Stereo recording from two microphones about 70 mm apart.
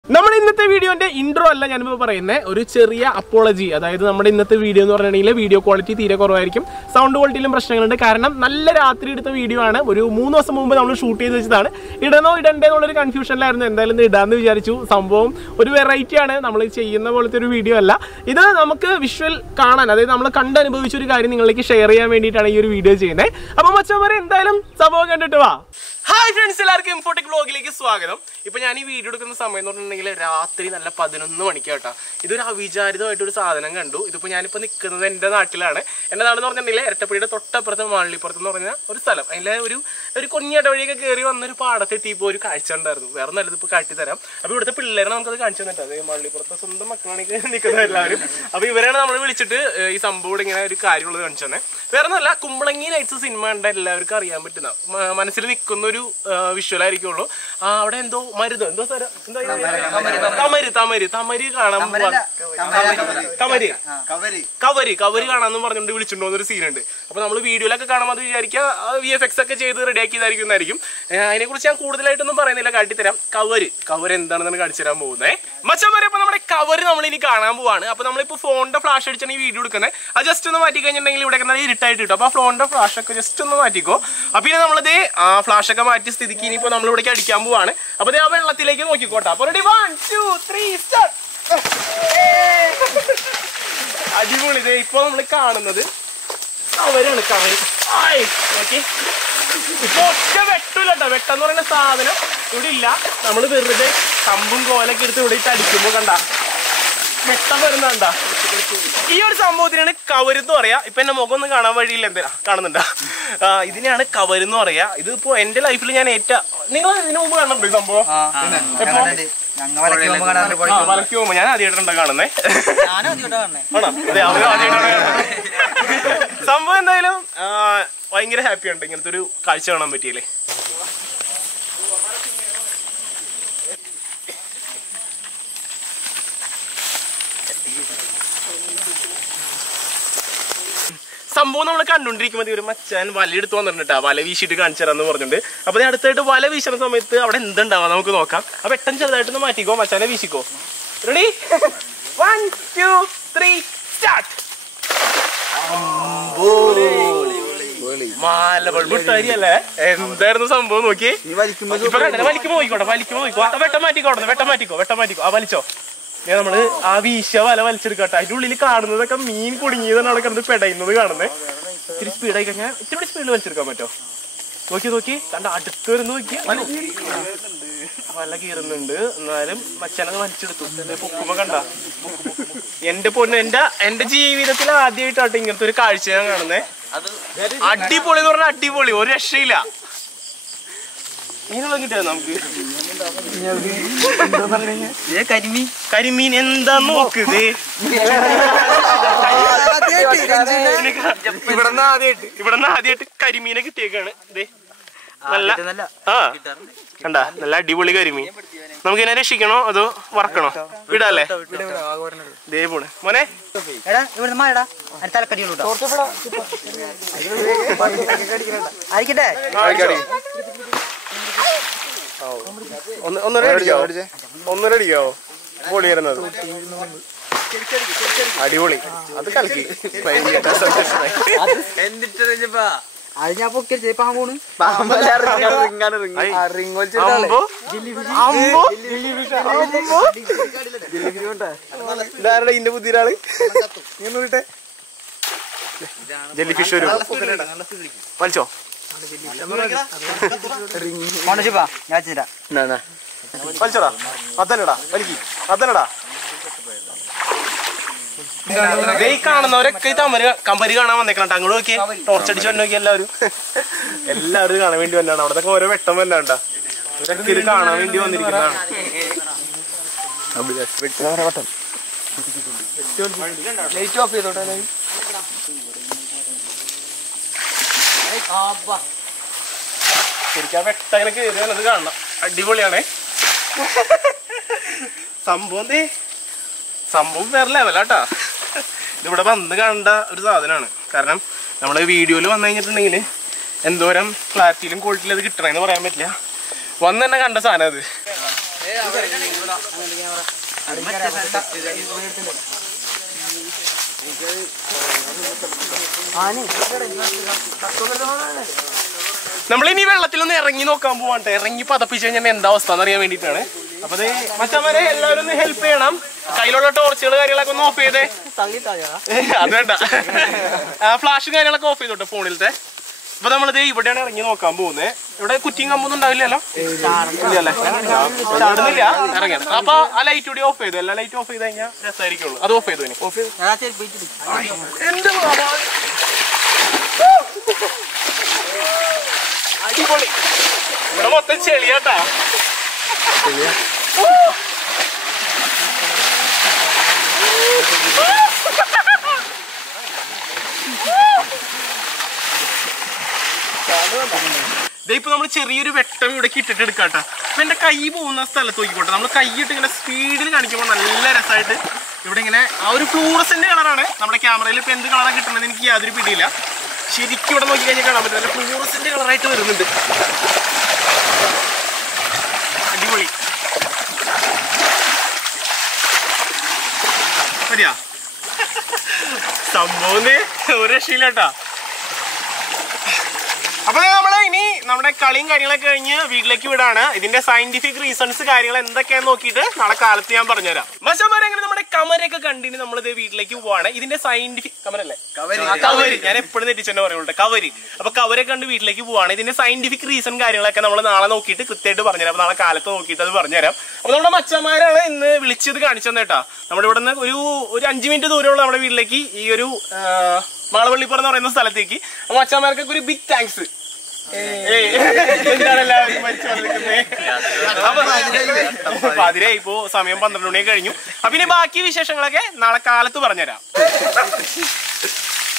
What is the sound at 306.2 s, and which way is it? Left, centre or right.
Speech, centre.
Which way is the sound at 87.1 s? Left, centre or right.
Centre.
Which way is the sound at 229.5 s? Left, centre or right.
Left.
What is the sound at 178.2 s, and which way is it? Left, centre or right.
Speech, right.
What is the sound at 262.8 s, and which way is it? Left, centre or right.
Speech, right.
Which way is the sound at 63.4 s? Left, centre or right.
Centre.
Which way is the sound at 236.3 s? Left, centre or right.
Left.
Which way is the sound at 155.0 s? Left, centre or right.
Centre.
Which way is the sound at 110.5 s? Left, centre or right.
Centre.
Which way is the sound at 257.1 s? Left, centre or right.
Centre.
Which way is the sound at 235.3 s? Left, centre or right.
Right.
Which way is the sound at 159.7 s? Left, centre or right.
Centre.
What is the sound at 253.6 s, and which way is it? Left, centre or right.
Speech, left.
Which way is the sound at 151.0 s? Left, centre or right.
Centre.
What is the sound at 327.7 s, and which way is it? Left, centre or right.
Speech, right.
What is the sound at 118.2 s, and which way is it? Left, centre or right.
Snake, centre.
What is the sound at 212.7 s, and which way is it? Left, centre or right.
Speech, right.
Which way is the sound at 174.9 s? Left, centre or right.
Right.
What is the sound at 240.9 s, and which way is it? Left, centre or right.
Speech, right.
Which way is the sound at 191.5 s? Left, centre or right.
Centre.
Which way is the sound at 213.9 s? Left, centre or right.
Right.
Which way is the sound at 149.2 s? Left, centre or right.
Centre.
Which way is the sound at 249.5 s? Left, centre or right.
Right.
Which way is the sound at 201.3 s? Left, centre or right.
Right.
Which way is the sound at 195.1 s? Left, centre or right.
Centre.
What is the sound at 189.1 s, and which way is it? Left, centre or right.
Speech, centre.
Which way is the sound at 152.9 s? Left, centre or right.
Right.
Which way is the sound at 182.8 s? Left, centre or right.
Centre.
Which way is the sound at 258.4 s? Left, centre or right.
Centre.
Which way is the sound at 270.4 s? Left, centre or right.
Right.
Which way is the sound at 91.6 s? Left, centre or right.
Centre.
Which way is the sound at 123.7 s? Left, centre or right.
Centre.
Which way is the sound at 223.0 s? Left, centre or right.
Right.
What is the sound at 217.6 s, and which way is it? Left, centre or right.
Speech, right.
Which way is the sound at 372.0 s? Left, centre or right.
Centre.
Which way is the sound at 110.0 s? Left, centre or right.
Centre.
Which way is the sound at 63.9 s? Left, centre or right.
Centre.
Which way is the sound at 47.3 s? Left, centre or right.
Centre.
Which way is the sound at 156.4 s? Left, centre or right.
Right.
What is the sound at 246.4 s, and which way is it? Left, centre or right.
Speech, right.